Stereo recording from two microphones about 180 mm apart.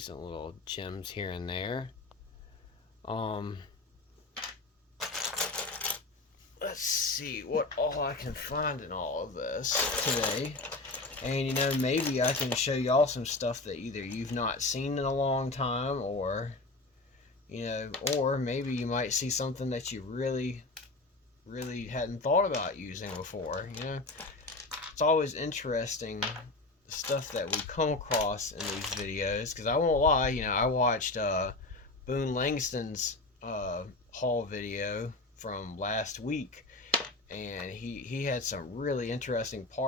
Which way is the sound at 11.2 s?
40° left (ahead or behind).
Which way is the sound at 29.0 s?
40° left (ahead or behind).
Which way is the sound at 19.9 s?
40° left (ahead or behind).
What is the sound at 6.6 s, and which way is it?
Speech, 45° left (ahead or behind).